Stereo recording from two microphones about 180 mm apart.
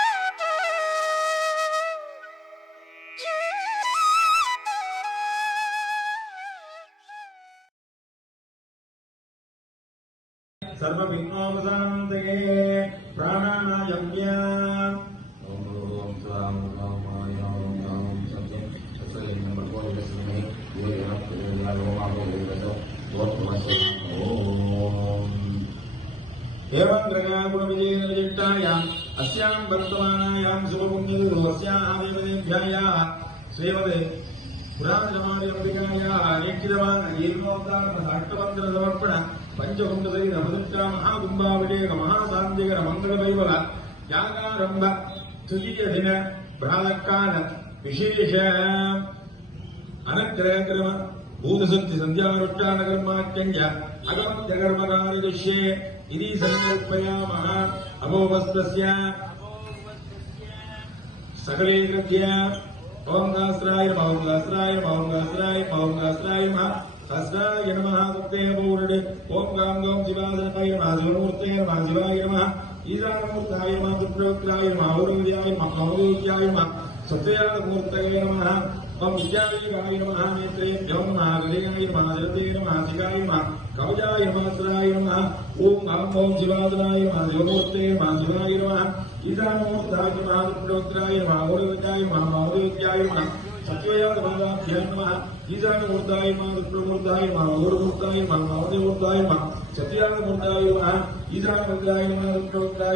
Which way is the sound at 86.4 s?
35° right (ahead or behind).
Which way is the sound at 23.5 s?
35° right (ahead or behind).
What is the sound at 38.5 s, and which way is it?
Mantra, 30° right (ahead or behind).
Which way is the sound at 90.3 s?
35° right (ahead or behind).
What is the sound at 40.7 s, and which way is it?
Mantra, 35° right (ahead or behind).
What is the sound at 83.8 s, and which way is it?
A man's voice, 35° right (ahead or behind).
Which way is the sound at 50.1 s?
35° right (ahead or behind).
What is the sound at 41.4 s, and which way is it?
Mantra, 30° right (ahead or behind).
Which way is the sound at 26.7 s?
30° right (ahead or behind).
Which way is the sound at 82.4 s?
35° right (ahead or behind).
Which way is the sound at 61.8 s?
35° right (ahead or behind).